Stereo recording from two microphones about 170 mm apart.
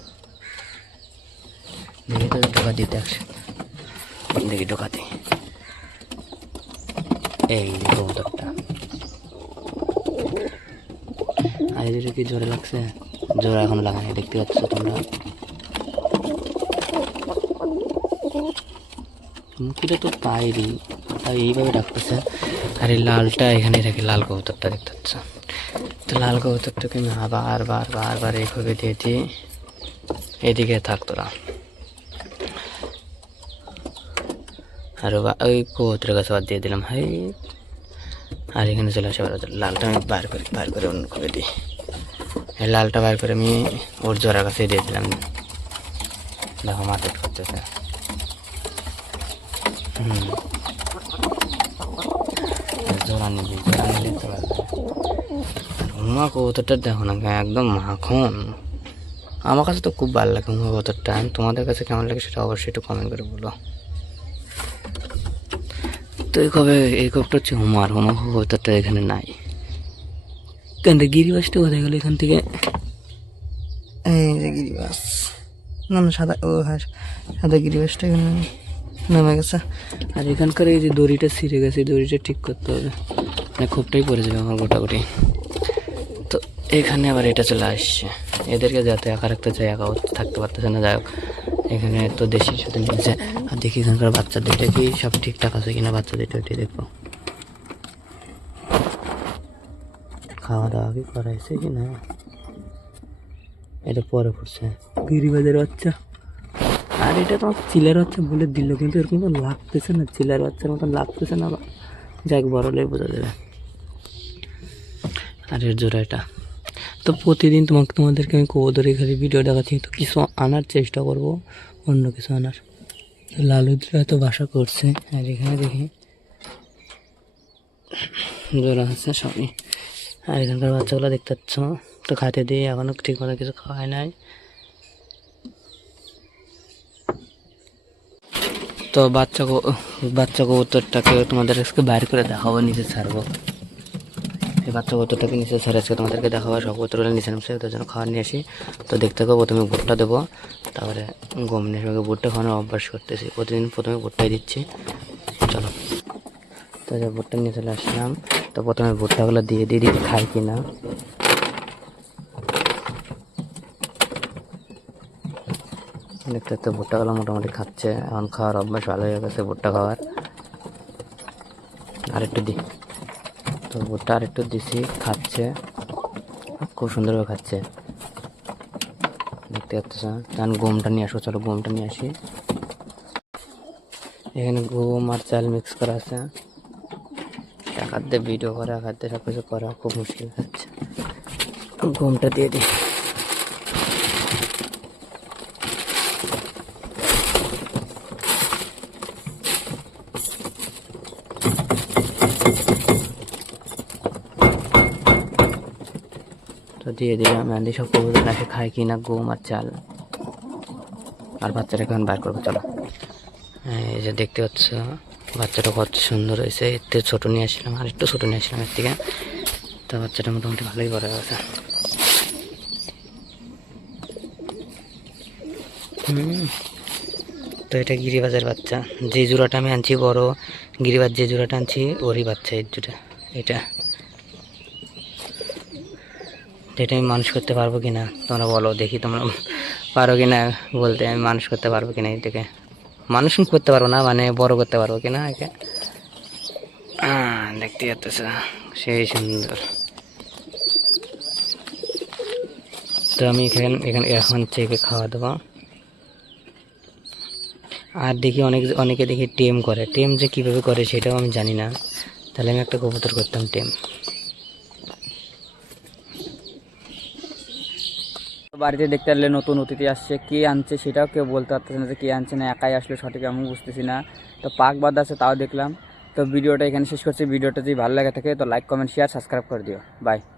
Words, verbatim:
Dito ढोका देते देखिए ढोकाते এই কবুতরটা আর এদিকে কি জোরে লাগছে জোরে এখন লাগানি দেখতে পাচ্ছ তোমরা মুখিটা তো পাইরি তাই এইভাবে ডাকতেছে আর এই লালটা এখানে রেখে লাল কবুতরটা দেখতে পাচ্ছ তো লাল কবুতরটাকে আমি আবার বার বার বার এইভাবে দিয়েছি এদিকে থাক তোরা আর ওই কবুতরের কাছে বাদ দিয়ে দিলাম হাই আর এখানে চলে আসে লালটা আমি বার করে বার করে অন্য করে দিই এই লালটা বার করে আমি ওর জোড়ার কাছে দিয়ে দিলাম দেখো মাথা করতেছে হুম জোড়া নিবি জোড়া নিলে তো হুমা কবুতরটা দেখো না একদম মাখন আমার কাছে তো খুব ভালো লাগে হুমা কবুতরটা তোমাদের কাছে কেমন লাগে সেটা অবশ্যই একটু কমেন্ট করে বলো তো এই কবে এই কবটা হচ্ছে হুমার হুমা কবুতরটা এখানে নাই কেন গিরিবাসটা কোথায় গেল এখান থেকে এই যে গিরিবাস না না সাদা ও হ্যাঁ সাদা গিরিবাসটা এখানে নামে গেছে আর এখানকার এই যে দড়িটা ছিঁড়ে গেছে এই দড়িটা ঠিক করতে হবে মানে খোপটাই পড়ে যাবে আমার গোটাগুটি তো এখানে আবার এটা চলে আসছে এদেরকে যাতে একা রাখতে চাই একা থাকতে পারতেছে না যাই হোক এখানে তো দেশির সাথে মিলছে আর দেখি এখানকার বাচ্চা দুইটা কি সব ঠিকঠাক আছে কিনা বাচ্চা দুইটা ওইটাই দেখবো খাওয়া দাওয়া কি করাইছে কি না এটা পরে পড়ছে গিরিবাজের বাচ্চা আর এটা তো চিলের বাচ্চা বলে দিল কিন্তু এরকম তো লাগতেছে না চিলের বাচ্চার মতন লাগতেছে না যাক বড় হলে বোঝা যাবে আর এর জোড়া এটা তো প্রতিদিন তোমাকে তোমাদেরকে আমি কবুতরের খালি ভিডিও দেখাচ্ছি তো কিছু আনার চেষ্টা করব অন্য কিছু আনার লালুদরা তো বাসা করছে আর এখানে দেখি জোড়া আছে সবই আর এখানকার বাচ্চাগুলো দেখতে পাচ্ছ তো খাইতে দিয়ে এখনও ঠিক মতো কিছু খাওয়াই নাই তো বাচ্চা বাচ্চা কবুতরটাকে তোমাদের আজকে বাইর করে দেখাবো নিচে ছাড়বো এই বাচ্চা কবুতরটাকে নিচে ছাড়ে আজকে তোমাদেরকে দেখাবো সব কবুতরগুলো নিচে নামছে তার জন্য খাওয়ার নিয়ে আসি তো দেখতে থাকো প্রথমে ভুট্টা দেবো তারপরে গম নিয়ে সঙ্গে ভুট্টা খাওয়ানোর অভ্যাস করতেছি প্রতিদিন প্রথমে ভুট্টাই দিচ্ছি চলো তো ভুট্টা নিয়ে চলে আসলাম তো প্রথমে ভুট্টাগুলো দিয়ে দিয়ে দিই খাই কিনা দেখতে দেখতে ভুট্টাগুলো মোটামুটি খাচ্ছে এখন খাওয়ার অভ্যাস ভালো হয়ে গেছে ভুট্টা খাওয়ার আরেকটু দিই তো ভুট্টা আরেকটু দিছি খাচ্ছে খুব সুন্দরভাবে খাচ্ছে দেখতে পাচ্ছ তখন গমটা নিয়ে আসো চলো গমটা নিয়ে আসি এখানে গম আর চাল মিক্স করা আছে এক হাত দিয়ে ভিডিও করা এক হাত দিয়ে সব কিছু করা খুব মুশকিল খাচ্ছে গমটা দিয়ে দিই তো দিয়ে দিলাম আমি সব কবুতর রাখে খাই কিনা গম আর চাল আর বাচ্চাটা এখন বার করবো চলো এই যে দেখতে পাচ্ছ বাচ্চাটা কত সুন্দর হয়েছে একটু ছোটো নিয়ে আসলাম আর একটু ছোটো নিয়ে আসলাম এর থেকে তো বাচ্চাটা মোটামুটি ভালোই বড় গেছে হুম তো এটা গিরিবাজের বাচ্চা যে জোড়াটা আমি আনছি বড় গিরিবাজ যে জোড়াটা আনছি ওরই বাচ্চা এই জোড়া এটা এটা আমি মানুষ করতে পারবো কিনা তোমরা বলো দেখি তোমরা পারো কিনা বলতে আমি মানুষ করতে পারবো কিনা এটাকে মানুষ করতে পারবো না মানে বড় করতে পারবো কিনা একে দেখতে যাচ্ছে সেই সুন্দর তো আমি এখানে এখানে এখন চেকে খাওয়া দেবো আর দেখি অনেক অনেকে দেখি টেম করে টেম যে কীভাবে করে সেটাও আমি জানি না তাহলে আমি একটা কবুতর করতাম টেম বাড়িতে দেখতে পারলে নতুন অতিথি আসছে কে আনছে সেটাও কেউ বলতে পারতেছে না যে কে আনছে না একাই আসলে সঠিক আমি বুঝতেছি না তো পাক বাদ আছে তাও দেখলাম তো ভিডিওটা এখানে শেষ করছি ভিডিওটা যদি ভালো লাগে থাকে তো লাইক কমেন্ট শেয়ার সাবস্ক্রাইব করে দিও বাই।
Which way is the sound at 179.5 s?
5° left (ahead or behind).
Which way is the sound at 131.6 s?
10° right (ahead or behind).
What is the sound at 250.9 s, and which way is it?
Bird, centre (ahead or behind).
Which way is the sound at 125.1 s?
40° left (ahead or behind).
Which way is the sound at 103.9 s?
Centre (ahead or behind).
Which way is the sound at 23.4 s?
Centre (ahead or behind).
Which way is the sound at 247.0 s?
5° right (ahead or behind).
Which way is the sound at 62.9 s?
Centre (ahead or behind).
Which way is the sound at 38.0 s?
5° left (ahead or behind).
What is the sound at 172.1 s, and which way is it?
Speech, centre (ahead or behind).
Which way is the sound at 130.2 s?
15° left (ahead or behind).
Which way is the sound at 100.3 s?
Centre (ahead or behind).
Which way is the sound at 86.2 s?
5° left (ahead or behind).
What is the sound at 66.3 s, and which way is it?
Speech, 15° left (ahead or behind).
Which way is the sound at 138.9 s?
10° left (ahead or behind).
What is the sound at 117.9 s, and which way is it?
Speech, 5° left (ahead or behind).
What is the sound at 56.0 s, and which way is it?
Speech, 15° right (ahead or behind).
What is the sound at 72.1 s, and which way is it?
Speech, 20° left (ahead or behind).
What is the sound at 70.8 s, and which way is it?
Speech, 10° left (ahead or behind).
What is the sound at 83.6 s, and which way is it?
Speech, 10° right (ahead or behind).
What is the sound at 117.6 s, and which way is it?
Speech, 20° left (ahead or behind).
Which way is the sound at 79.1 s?
5° right (ahead or behind).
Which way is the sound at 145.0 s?
45° left (ahead or behind).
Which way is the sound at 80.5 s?
10° left (ahead or behind).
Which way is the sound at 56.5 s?
Centre (ahead or behind).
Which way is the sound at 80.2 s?
25° left (ahead or behind).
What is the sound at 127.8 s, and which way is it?
Speech, 30° left (ahead or behind).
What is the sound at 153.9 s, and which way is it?
Speech, 5° right (ahead or behind).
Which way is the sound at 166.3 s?
Centre (ahead or behind).